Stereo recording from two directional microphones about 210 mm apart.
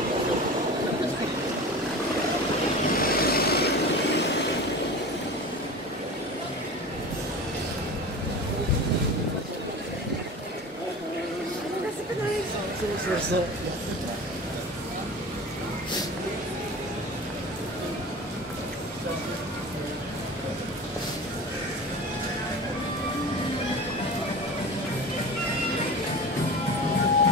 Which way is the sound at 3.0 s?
45° left (ahead or behind).